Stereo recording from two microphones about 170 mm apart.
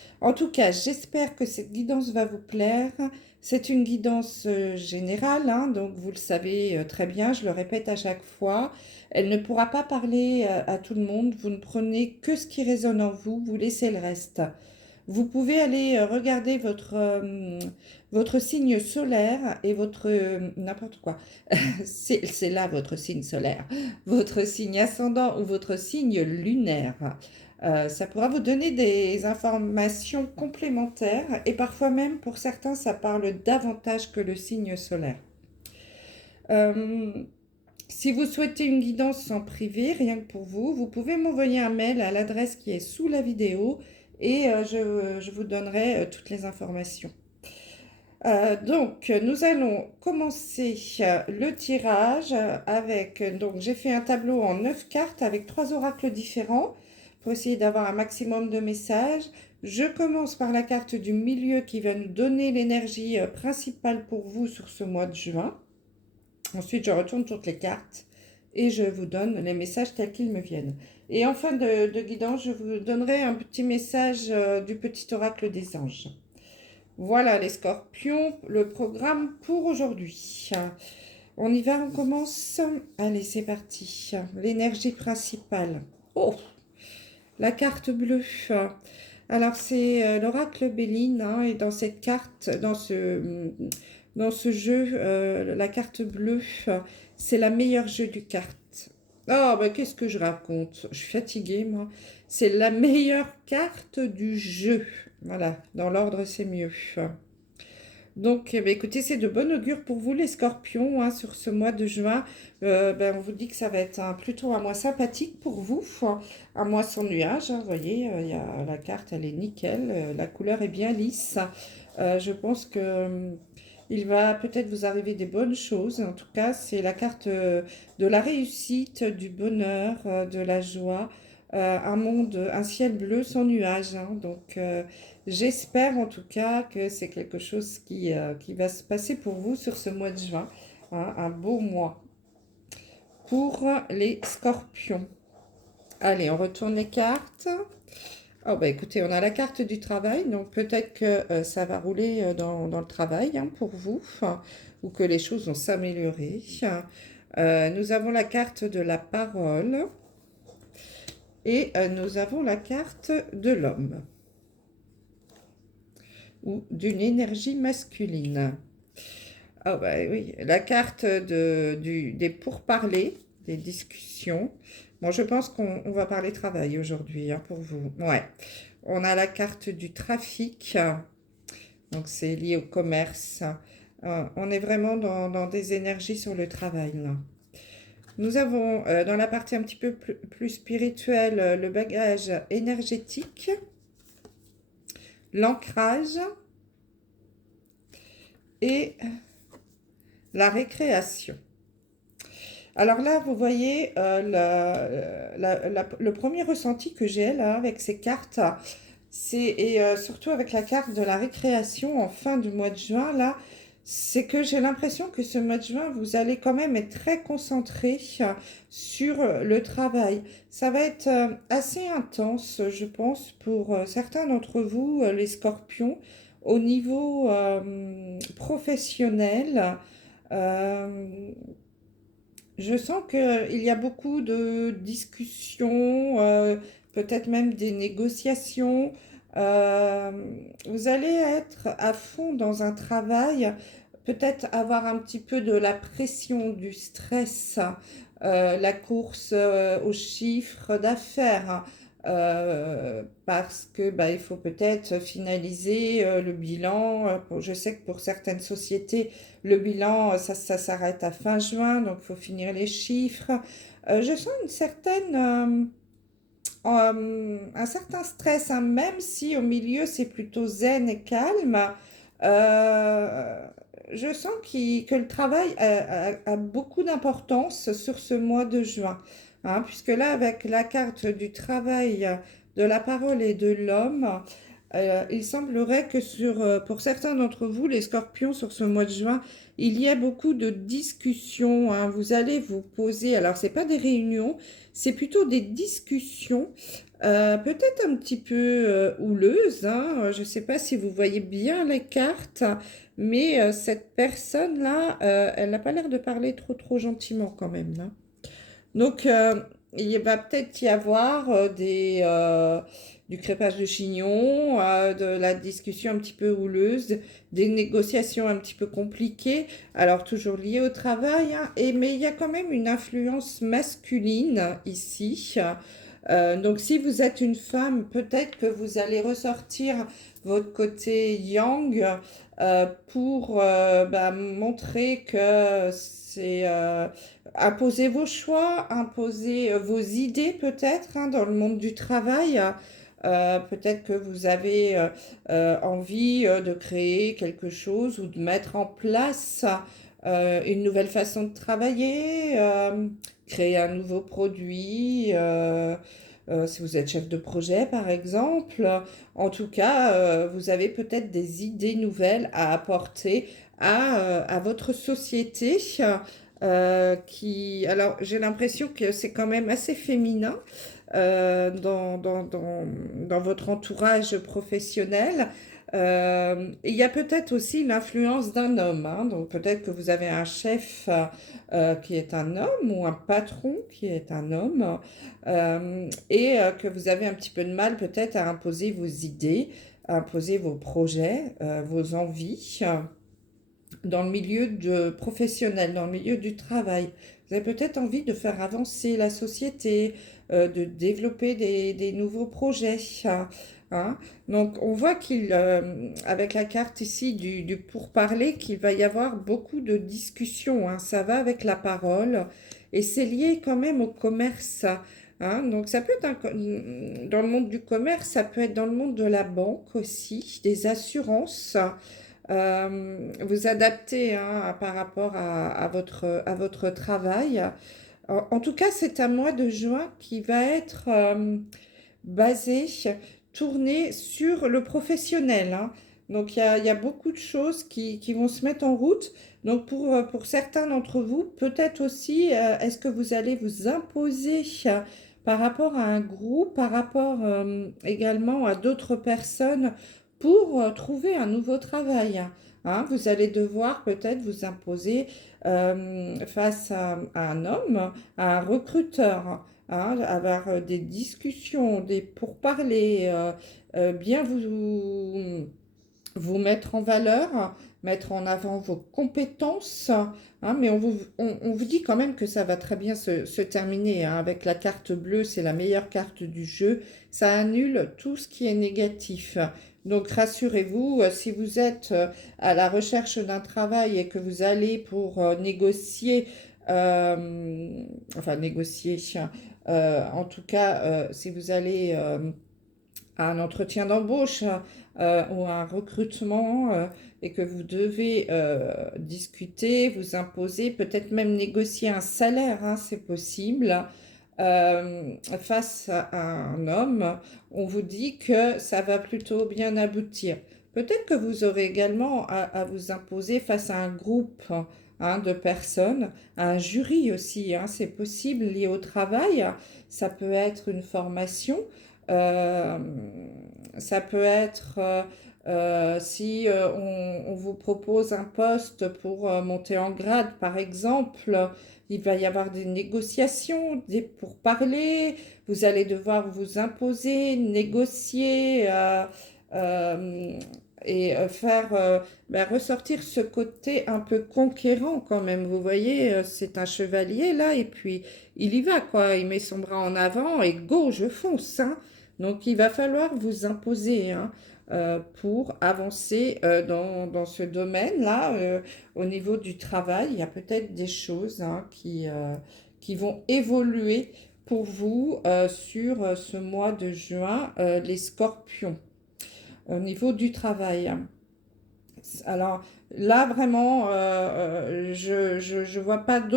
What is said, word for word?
En tout cas, j'espère que cette guidance va vous plaire. C'est une guidance euh, générale, hein, donc vous le savez euh, très bien, je le répète à chaque fois. Elle ne pourra pas parler euh, à tout le monde. Vous ne prenez que ce qui résonne en vous, vous laissez le reste. Vous pouvez aller euh, regarder votre, euh, votre signe solaire et votre... Euh, n'importe quoi. C'est là votre signe solaire. Votre signe ascendant ou votre signe lunaire. Euh, ça pourra vous donner des informations complémentaires et parfois même pour certains ça parle davantage que le signe solaire. Euh, si vous souhaitez une guidance en privé, rien que pour vous, vous pouvez m'envoyer un mail à l'adresse qui est sous la vidéo et euh, je, je vous donnerai euh, toutes les informations. Euh, donc nous allons commencer le tirage avec, donc j'ai fait un tableau en neuf cartes avec trois oracles différents pour essayer d'avoir un maximum de messages. Je commence par la carte du milieu qui va nous donner l'énergie principale pour vous sur ce mois de juin. Ensuite, je retourne toutes les cartes et je vous donne les messages tels qu'ils me viennent. Et en fin de, de guidance, je vous donnerai un petit message du petit oracle des anges. Voilà les scorpions, le programme pour aujourd'hui. On y va, on commence. Allez, c'est parti. L'énergie principale. Oh! La carte bleue, alors c'est l'oracle Béline, hein, et dans cette carte, dans ce, dans ce jeu, euh, la carte bleue, c'est la meilleure jeu du carte. Oh, bah, qu'est-ce que je raconte? Je suis fatiguée, moi. C'est la meilleure carte du jeu. Voilà, dans l'ordre, c'est mieux. Donc, eh bien, écoutez, c'est de bon augure pour vous, les scorpions, hein, sur ce mois de juin. Euh, ben, on vous dit que ça va être un, plutôt un mois sympathique pour vous, un mois sans nuages. Hein, vous voyez, euh, y a, la carte, elle est nickel, euh, la couleur est bien lisse. Euh, je pense que euh, il va peut-être vous arriver des bonnes choses. En tout cas, c'est la carte euh, de la réussite, du bonheur, euh, de la joie. Euh, un monde, un ciel bleu sans nuages, hein, donc euh, j'espère en tout cas que c'est quelque chose qui, euh, qui va se passer pour vous sur ce mois de juin, hein, un beau mois pour les scorpions. Allez, on retourne les cartes. Oh bah écoutez, on a la carte du travail, donc peut-être que euh, ça va rouler dans, dans le travail, hein, pour vous, hein, ou que les choses vont s'améliorer. Euh, nous avons la carte de la parole. Et euh, nous avons la carte de l'homme. ou d'une énergie masculine. Ah bah oui, la carte de, du, des pourparlers, des discussions. Bon, je pense qu'on va parler travail aujourd'hui hein, pour vous. Ouais, on a la carte du trafic, donc c'est lié au commerce. Euh, on est vraiment dans, dans des énergies sur le travail là. Nous avons euh, dans la partie un petit peu plus, plus spirituelle euh, le bagage énergétique, l'ancrage et la récréation. Alors là, vous voyez euh, la, la, la, le premier ressenti que j'ai là avec ces cartes, c'est et euh, surtout avec la carte de la récréation en fin du mois de juin là. C'est que j'ai l'impression que ce mois de juin, vous allez quand même être très concentré sur le travail. Ça va être assez intense, je pense, pour certains d'entre vous, les scorpions, au niveau euh, professionnel. Euh, je sens qu'il y a beaucoup de discussions, euh, peut-être même des négociations. Euh, vous allez être à fond dans un travail, peut-être avoir un petit peu de la pression, du stress, euh, la course euh, aux chiffres d'affaires, euh, parce que bah, il faut peut-être finaliser euh, le bilan. Je sais que pour certaines sociétés, le bilan, ça, ça s'arrête à fin juin, donc il faut finir les chiffres. Euh, je sens une certaine... Euh, Um, un certain stress, hein, même si au milieu c'est plutôt zen et calme, euh, je sens qu que le travail a, a, a beaucoup d'importance sur ce mois de juin, hein, puisque là avec la carte du travail, de la parole et de l'homme, euh, il semblerait que sur, pour certains d'entre vous, les scorpions, sur ce mois de juin, il y a beaucoup de discussions, hein. Vous allez vous poser, alors c'est pas des réunions, c'est plutôt des discussions, euh, peut-être un petit peu euh, houleuses, hein. Je ne sais pas si vous voyez bien les cartes, mais euh, cette personne-là, euh, elle n'a pas l'air de parler trop trop gentiment quand même, hein. Donc, euh, il va peut-être y avoir euh, des, euh, du crépage de chignon, euh, de la discussion un petit peu houleuse, des négociations un petit peu compliquées, alors toujours liées au travail, hein, et, mais il y a quand même une influence masculine ici. Euh, donc, si vous êtes une femme, peut-être que vous allez ressortir votre côté yang euh, pour euh, bah, montrer que c'est... Euh, imposer vos choix, imposer vos idées peut-être hein, dans le monde du travail. Euh, peut-être que vous avez euh, envie de créer quelque chose ou de mettre en place euh, une nouvelle façon de travailler, euh, créer un nouveau produit, euh, euh, si vous êtes chef de projet par exemple. En tout cas, euh, vous avez peut-être des idées nouvelles à apporter à, euh, à votre société. Euh, qui, alors j'ai l'impression que c'est quand même assez féminin euh, dans, dans, dans, dans votre entourage professionnel. Euh, il y a peut-être aussi l'influence d'un homme, hein, donc peut-être que vous avez un chef euh, qui est un homme ou un patron qui est un homme euh, et euh, que vous avez un petit peu de mal peut-être à imposer vos idées, à imposer vos projets, euh, vos envies. Dans le milieu de professionnel, dans le milieu du travail. Vous avez peut-être envie de faire avancer la société, euh, de développer des, des nouveaux projets. Hein. Donc, on voit qu'il, euh, avec la carte ici du, du pourparler, qu'il va y avoir beaucoup de discussions. Hein. Ça va avec la parole et c'est lié quand même au commerce. Hein. Donc, ça peut être un, dans le monde du commerce, ça peut être dans le monde de la banque aussi, des assurances. Euh, vous adaptez hein, par rapport à, à, votre, à votre travail. En, en tout cas, c'est un mois de juin qui va être euh, basé, tourné sur le professionnel. Hein. Donc, il y a, y a beaucoup de choses qui, qui vont se mettre en route. Donc, pour, pour certains d'entre vous, peut-être aussi, euh, est-ce que vous allez vous imposer euh, par rapport à un groupe, par rapport euh, également à d'autres personnes pour euh, trouver un nouveau travail. Hein, vous allez devoir peut-être vous imposer euh, face à, à un homme, à un recruteur, hein, avoir des discussions, des pourparlers, euh, euh, bien vous, vous mettre en valeur, mettre en avant vos compétences. Hein, mais on vous, on, on vous dit quand même que ça va très bien se, se terminer. Hein, avec la carte bleue, c'est la meilleure carte du jeu. Ça annule tout ce qui est négatif. Donc, rassurez-vous, si vous êtes à la recherche d'un travail et que vous allez pour négocier, euh, enfin négocier, euh, en tout cas, euh, si vous allez euh, à un entretien d'embauche euh, ou à un recrutement euh, et que vous devez euh, discuter, vous imposer, peut-être même négocier un salaire, hein, c'est possible. Euh, face à un homme, on vous dit que ça va plutôt bien aboutir. Peut-être que vous aurez également à, à vous imposer face à un groupe hein, de personnes, à un jury aussi, hein, c'est possible lié au travail, ça peut être une formation, euh, ça peut être euh, euh, si euh, on, on vous propose un poste pour euh, monter en grade par exemple. Il va y avoir des négociations, des pourparlers, vous allez devoir vous imposer, négocier euh, euh, et faire euh, ben, ressortir ce côté un peu conquérant quand même. Vous voyez, c'est un chevalier là et puis il y va quoi, il met son bras en avant et go, je fonce. Hein. Donc il va falloir vous imposer hein, euh, pour avancer euh, dans, dans ce domaine-là. Euh, au niveau du travail, il y a peut-être des choses hein, qui, euh, qui vont évoluer pour vous euh, sur euh, ce mois de juin, euh, les scorpions, au niveau du travail. Alors là, vraiment, euh, je ne je, je vois pas d'autres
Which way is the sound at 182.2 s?
45° left (ahead or behind).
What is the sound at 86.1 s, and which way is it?
Speech, 40° left (ahead or behind).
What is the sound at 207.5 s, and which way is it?
Speech, 45° left (ahead or behind).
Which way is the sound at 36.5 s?
40° left (ahead or behind).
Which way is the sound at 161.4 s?
45° left (ahead or behind).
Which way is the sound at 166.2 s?
40° left (ahead or behind).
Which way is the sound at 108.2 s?
45° left (ahead or behind).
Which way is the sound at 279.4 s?
45° left (ahead or behind).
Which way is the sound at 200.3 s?
45° left (ahead or behind).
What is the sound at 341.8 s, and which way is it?
A woman's voice, 45° left (ahead or behind).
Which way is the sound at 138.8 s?
40° left (ahead or behind).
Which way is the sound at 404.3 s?
35° left (ahead or behind).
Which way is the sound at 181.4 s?
45° left (ahead or behind).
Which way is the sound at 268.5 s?
45° left (ahead or behind).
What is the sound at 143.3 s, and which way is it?
Speech, 40° left (ahead or behind).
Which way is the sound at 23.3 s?
35° left (ahead or behind).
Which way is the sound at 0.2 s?
40° left (ahead or behind).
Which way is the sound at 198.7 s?
45° left (ahead or behind).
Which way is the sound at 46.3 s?
40° left (ahead or behind).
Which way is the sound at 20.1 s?
30° left (ahead or behind).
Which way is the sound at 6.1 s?
40° left (ahead or behind).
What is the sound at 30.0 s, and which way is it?
Speech, 40° left (ahead or behind).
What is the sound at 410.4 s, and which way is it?
Speech, 45° left (ahead or behind).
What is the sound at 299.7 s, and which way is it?
Speech, 40° left (ahead or behind).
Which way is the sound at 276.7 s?
40° left (ahead or behind).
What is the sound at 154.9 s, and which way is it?
Speech, 45° left (ahead or behind).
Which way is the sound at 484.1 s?
35° left (ahead or behind).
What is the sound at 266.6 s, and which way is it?
Speech, 40° left (ahead or behind).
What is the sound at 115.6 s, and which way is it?
Speech, 35° left (ahead or behind).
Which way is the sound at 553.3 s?
35° left (ahead or behind).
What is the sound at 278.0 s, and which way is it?
Speech, 45° left (ahead or behind).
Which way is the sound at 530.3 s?
35° left (ahead or behind).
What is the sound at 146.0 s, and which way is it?
Speech, 40° left (ahead or behind).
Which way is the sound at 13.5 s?
30° left (ahead or behind).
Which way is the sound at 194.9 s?
45° left (ahead or behind).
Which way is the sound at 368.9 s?
50° left (ahead or behind).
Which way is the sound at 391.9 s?
40° left (ahead or behind).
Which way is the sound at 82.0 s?
25° left (ahead or behind).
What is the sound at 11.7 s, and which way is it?
A woman's voice, 40° left (ahead or behind).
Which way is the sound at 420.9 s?
40° left (ahead or behind).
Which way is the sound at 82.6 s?
40° left (ahead or behind).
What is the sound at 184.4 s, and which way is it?
Speech, 45° left (ahead or behind).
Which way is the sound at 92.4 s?
35° left (ahead or behind).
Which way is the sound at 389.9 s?
40° left (ahead or behind).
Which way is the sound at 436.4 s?
35° left (ahead or behind).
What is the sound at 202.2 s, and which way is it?
Speech, 45° left (ahead or behind).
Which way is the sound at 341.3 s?
30° left (ahead or behind).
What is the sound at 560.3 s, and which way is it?
Speech, 25° left (ahead or behind).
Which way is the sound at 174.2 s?
45° left (ahead or behind).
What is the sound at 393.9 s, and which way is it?
Speech, 40° left (ahead or behind).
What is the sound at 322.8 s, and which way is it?
A woman's voice, 45° left (ahead or behind).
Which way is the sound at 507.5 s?
35° left (ahead or behind).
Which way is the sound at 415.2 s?
50° left (ahead or behind).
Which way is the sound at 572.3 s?
35° left (ahead or behind).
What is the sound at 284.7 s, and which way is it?
Speech, 30° left (ahead or behind).